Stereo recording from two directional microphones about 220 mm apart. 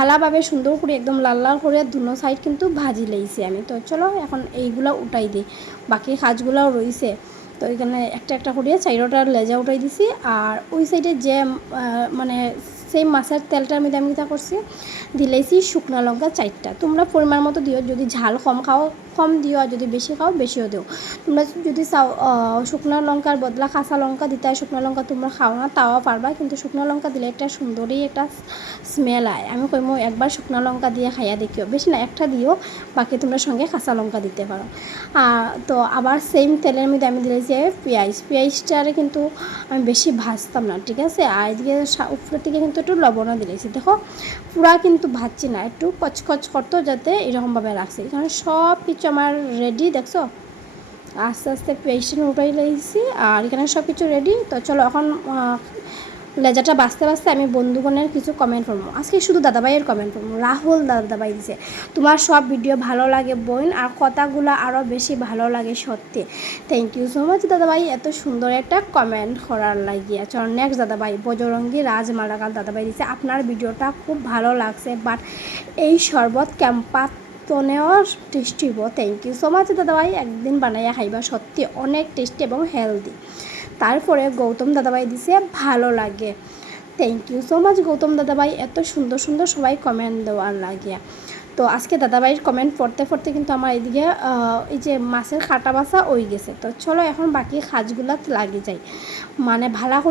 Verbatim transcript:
ভালোভাবে সুন্দর করে একদম লাল লাল করে দুনো সাইড কিন্তু ভাজি লইছি আমি। তো চলো এখন এইগুলা উঠাই দিই, বাকি কাজগুলাও রয়েছে। তো এখানে একটা একটা করিয়ে চাইরোটার লেজা উঠাই দিছি। আর ওই সাইডে যে মানে সেই মাছের তেলটার মধ্যে আমি তা করছি দিলাইছি শুকনো লঙ্কা চারটা। তোমরা পরিমাণ মতো দিও, যদি ঝাল কম খাও কম দিও, আর যদি বেশি খাও বেশিও দিও। তোমরা যদি চাও শুকনো লঙ্কার বদলা কাঁচা লঙ্কা দিতে হয়, শুকনো লঙ্কা তোমরা খাও না তাও পারবা, কিন্তু শুকনো লঙ্কা দিলে একটা সুন্দরই একটা স্মেল আয়। আমি কইম একবার শুকনো লঙ্কা দিয়ে খাইয়া দেখিও, বেশি না একটা দিও, বাকি তোমরা সঙ্গে কাঁচা লঙ্কা দিতে পারো। তো আবার সেম তেলের মধ্যে আমি দিয়েছি পেঁয়াজ। পেঁয়াজটারে কিন্তু আমি বেশি ভাজতাম না, ঠিক আছে। আর এদিকে উপরের থেকে কিন্তু একটু লবণও দিয়েছি। দেখো পুরা কিন্তু ভাজছি না, একটু কচকচ করতো যাতে এরকমভাবে রাখছি। কারণ সব কিছু আমার রেডি, দেখছো আস্তে আস্তে পেঁয়াজটা উঠাই লাইছি আর এখানে সব কিছু রেডি। তো চলো এখন লেজাটা বাঁচতে বাঁচতে আমি বন্ধুগণের কিছু কমেন্ট করবো। আজকে শুধু দাদাভাইয়ের কমেন্ট করবো। রাহুল দাদাভাই দিছে, তোমার সব ভিডিও ভালো লাগে বোন, আর কথাগুলো আরও বেশি ভালো লাগে সত্যি। থ্যাংক ইউ সো মাচ দাদাভাই এত সুন্দর একটা কমেন্ট করার লাগিয়ে। চলো নেক্সট দাদাভাই বজরঙ্গি রাজ মালাকাল দাদাভাই দিছে, আপনার ভিডিওটা খুব ভালো লাগছে, বাট এই শরবত ক্যাম্পাত তনেও টেস্টি হবো। থ্যাংক ইউ সো মাচ দাদাভাই, একদিন বানাইয়া খাইবা, সত্যি অনেক টেস্টি এবং হেলদি। তারপরে গৌতম দাদাভাই দিছে ভালো লাগে। Thank you so much Gautam দাদাভাই, এত সুন্দর সুন্দর সবাই কমেন্ট দেওয়ার লাগিয়া। তো আজকে দাদাভাইয়ের কমেন্ট পড়তে পড়তে কিন্তু আমার এদিকে এই যে মাছের কাটা বাছা হয়ে গেছে। তো চলো এখন বাকি কাজগুলো লাগি যাই, মানে ভালো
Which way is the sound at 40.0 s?
20° right (ahead or behind).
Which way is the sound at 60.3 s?
10° right (ahead or behind).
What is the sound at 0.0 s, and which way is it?
A woman's voice, 20° right (ahead or behind).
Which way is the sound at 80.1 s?
15° right (ahead or behind).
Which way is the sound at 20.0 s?
15° right (ahead or behind).